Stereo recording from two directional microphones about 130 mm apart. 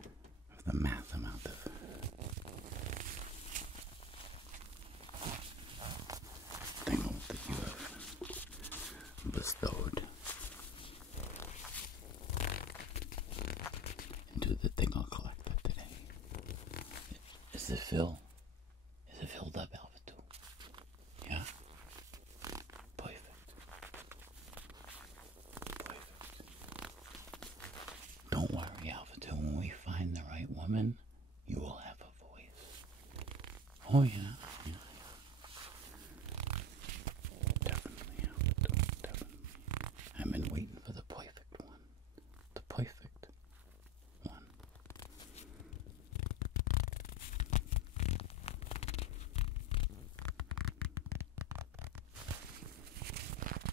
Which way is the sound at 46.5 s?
90° left.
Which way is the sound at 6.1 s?
25° right (ahead or behind).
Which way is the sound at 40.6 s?
30° right (ahead or behind).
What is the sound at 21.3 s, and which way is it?
Pig, 60° right (ahead or behind).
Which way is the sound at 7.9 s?
10° left (ahead or behind).